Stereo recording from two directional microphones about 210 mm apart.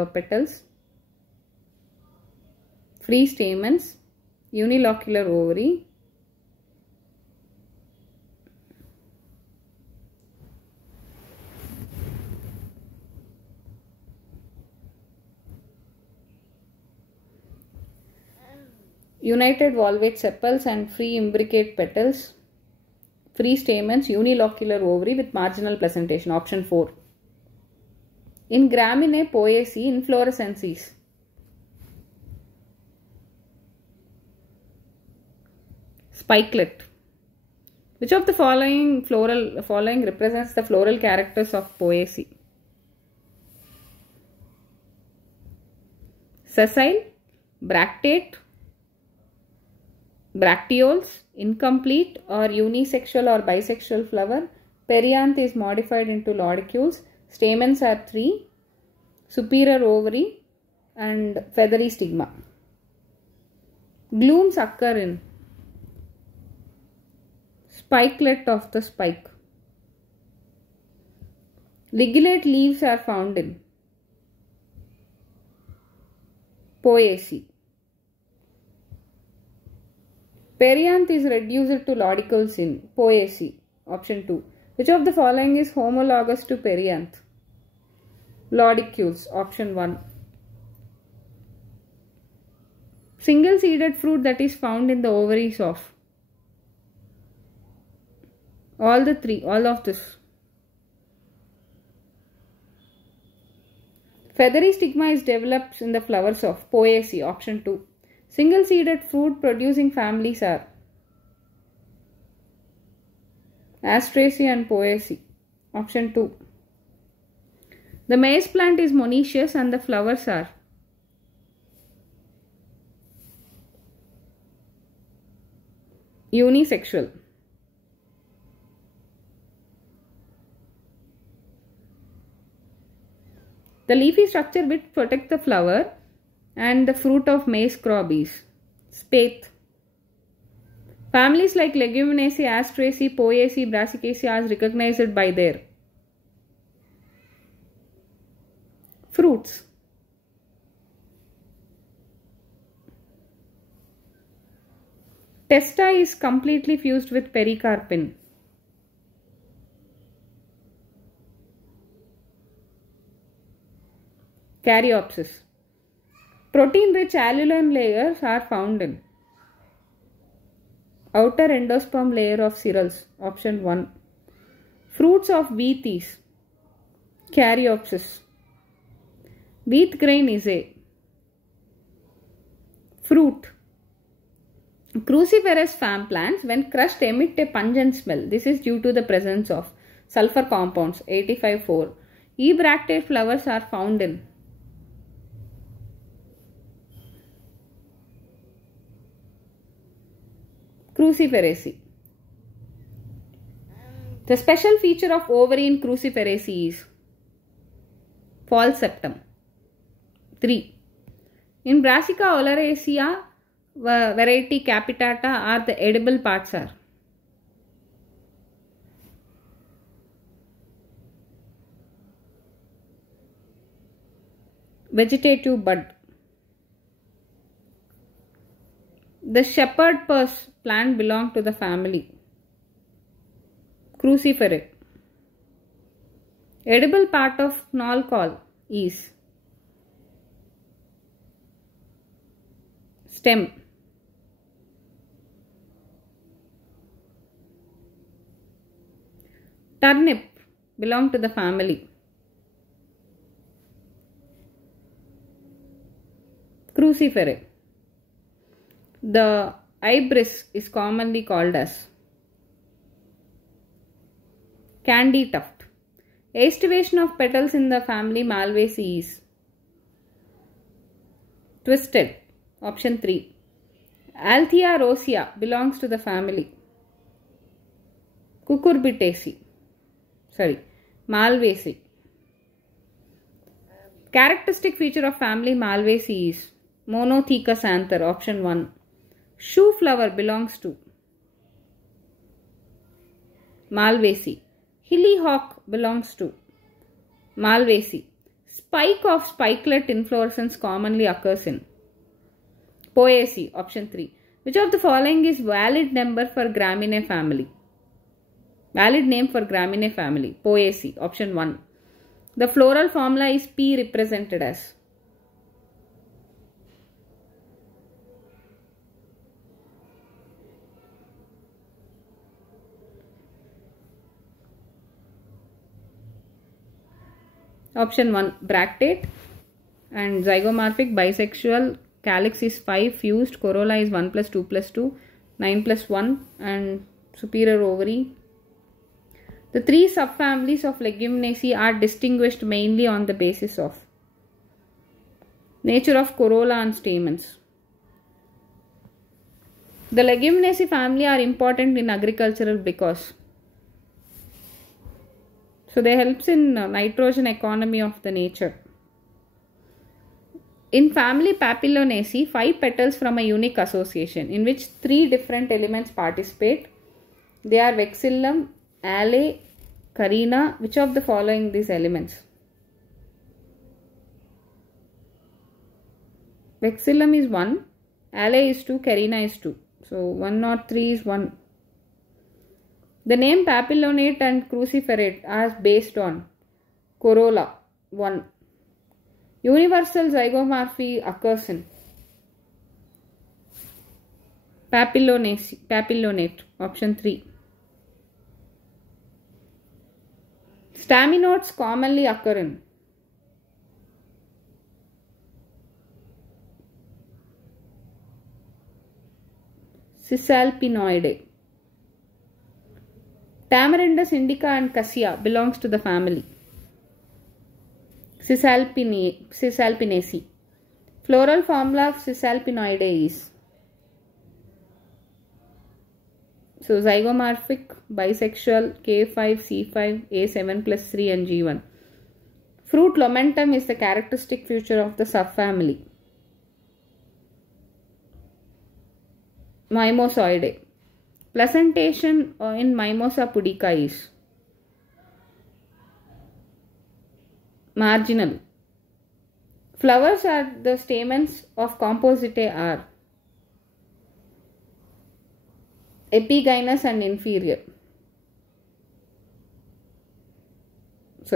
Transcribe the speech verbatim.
petals, free stamens, unilocular ovary, united valvate sepals and free imbricate petals, free stamens, unilocular ovary with marginal placentation, option four. In Graminae poaceae, inflorescences, spikelet. Which of the following floral following represents the floral characters of poaceae? Sessile, bractate, bracteoles, incomplete or unisexual or bisexual flower. Perianth is modified into laudicules. Stamens are three, superior ovary and feathery stigma. Glooms occur in spikelet of the spike. Ligulate leaves are found in poaceae. Perianth is reduced to laudicules in poaceae, option two. Which of the following is homologous to perianth? Laudicules, option one. Single seeded fruit that is found in the ovaries of all the three, all of this. Feathery stigma is developed in the flowers of poaceae, option two. Single seeded fruit producing families are Asteraceae and Poaceae, option two. The maize plant is monoecious and the flowers are unisexual. The leafy structure which protects the flower and the fruit of maize crop is spathe. Families like Leguminaceae, Asteraceae, Poaceae, Brassicaceae are recognized by their fruits. Testa is completely fused with pericarpin. Caryopsis. Protein-rich alluvium layers are found in outer endosperm layer of cirrus, option one. Fruits of wheat is Caryopsis. Wheat grain is a fruit. Cruciferous fam plants, when crushed, emit a pungent smell. This is due to the presence of sulfur compounds, eighty-five four. Ebractate flowers are found in Cruciferaceae. The special feature of ovary in Cruciferaceae is false septum. three. In Brassica oleracea variety capitata are the edible parts are vegetative bud. The shepherd purse plant belong to the family Cruciferate. Edible part of knolcall is stem, turnip belong to the family. Cruciferate. The ibis is commonly called as candy tuft. Estivation of petals in the family Malvaceae is twisted. Option three. Althea rosea belongs to the family Cucurbitaceae. Sorry, Malvaceae. Characteristic feature of family Malvaceae is Monothecus anther. Option one. Shoe flower belongs to Malvaceae. Hilly hawk belongs to Malvaceae. Spike of spikelet inflorescence commonly occurs in Poaceae. Option three. Which of the following is valid number for Graminae family? Valid name for Graminae family. Poaceae. Option one. The floral formula is P represented as Option one. Bractate and zygomorphic, bisexual, calyx is five, fused, corolla is one plus two plus two, nine plus one and superior ovary. The three subfamilies of Leguminaceae are distinguished mainly on the basis of nature of corolla and stamens. The Leguminaceae family are important in agricultural because so they helps in nitrogen economy of the nature. In family Papilionaceae, five petals from a unique association in which three different elements participate. They are vexillum, alae, carina. Which of the following these elements? Vexillum is one, alae is two, carina is two. So one not three is one. The name papillonate and cruciferate are based on corolla one. Universal zygomorphy occurs in Papillonaceae, papillonate. Option three. Staminodes commonly occur in Cisalpinoideae. Tamarindus indica and cassia belongs to the family Cisalpine, Cisalpinaceae. Floral formula of Cisalpinoideae is so zygomorphic, bisexual, K five, C five, A seven plus three and G one. Fruit lomentum is the characteristic feature of the subfamily Mimosoideae. Placentation in Mimosa pudica is marginal. Flowers at the stamens of Compositae are epigynous and inferior.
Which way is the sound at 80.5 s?
10° left (ahead or behind).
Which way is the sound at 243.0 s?
10° left (ahead or behind).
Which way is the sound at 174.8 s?
10° left (ahead or behind).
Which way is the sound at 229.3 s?
10° left (ahead or behind).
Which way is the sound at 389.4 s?
10° left (ahead or behind).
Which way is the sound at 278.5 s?
10° left (ahead or behind).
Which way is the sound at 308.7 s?
10° left (ahead or behind).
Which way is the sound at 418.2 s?
10° left (ahead or behind).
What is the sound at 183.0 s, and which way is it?
Speech, 10° left (ahead or behind).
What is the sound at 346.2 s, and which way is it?
Speech, 5° left (ahead or behind).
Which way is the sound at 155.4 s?
5° left (ahead or behind).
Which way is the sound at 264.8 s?
10° left (ahead or behind).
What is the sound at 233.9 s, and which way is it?
A woman's voice, 10° left (ahead or behind).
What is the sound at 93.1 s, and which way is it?
A woman's voice, 10° left (ahead or behind).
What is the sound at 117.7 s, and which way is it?
A woman's voice, 5° left (ahead or behind).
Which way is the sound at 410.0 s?
10° left (ahead or behind).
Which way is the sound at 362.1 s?
35° right (ahead or behind).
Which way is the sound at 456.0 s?
10° left (ahead or behind).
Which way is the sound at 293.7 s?
10° left (ahead or behind).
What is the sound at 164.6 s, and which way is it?
Speech, 10° left (ahead or behind).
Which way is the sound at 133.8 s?
10° left (ahead or behind).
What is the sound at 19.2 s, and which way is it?
A woman's voice, 10° left (ahead or behind).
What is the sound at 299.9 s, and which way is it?
A woman's voice, 10° left (ahead or behind).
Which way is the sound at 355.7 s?
10° left (ahead or behind).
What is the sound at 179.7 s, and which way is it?
Speech, 10° left (ahead or behind).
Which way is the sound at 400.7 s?
10° left (ahead or behind).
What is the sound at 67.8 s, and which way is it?
Speech, 10° left (ahead or behind).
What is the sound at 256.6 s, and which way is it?
A woman's voice, 10° left (ahead or behind).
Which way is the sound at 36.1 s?
10° left (ahead or behind).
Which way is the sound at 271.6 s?
10° left (ahead or behind).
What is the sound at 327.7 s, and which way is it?
A woman's voice, 10° left (ahead or behind).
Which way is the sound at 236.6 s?
10° left (ahead or behind).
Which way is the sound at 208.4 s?
5° left (ahead or behind).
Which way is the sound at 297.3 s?
10° left (ahead or behind).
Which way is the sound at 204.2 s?
10° left (ahead or behind).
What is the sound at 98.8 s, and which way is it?
A woman's voice, 5° left (ahead or behind).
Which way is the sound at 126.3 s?
10° left (ahead or behind).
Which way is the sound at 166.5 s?
10° left (ahead or behind).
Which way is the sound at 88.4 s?
15° left (ahead or behind).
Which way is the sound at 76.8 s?
15° left (ahead or behind).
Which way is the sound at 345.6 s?
5° left (ahead or behind).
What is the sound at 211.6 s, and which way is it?
A woman's voice, 10° left (ahead or behind).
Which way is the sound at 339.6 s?
5° left (ahead or behind).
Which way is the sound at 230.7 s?
10° left (ahead or behind).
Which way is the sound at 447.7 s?
10° left (ahead or behind).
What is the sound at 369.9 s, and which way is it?
A woman's voice, 10° left (ahead or behind).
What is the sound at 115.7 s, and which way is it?
A woman's voice, 15° left (ahead or behind).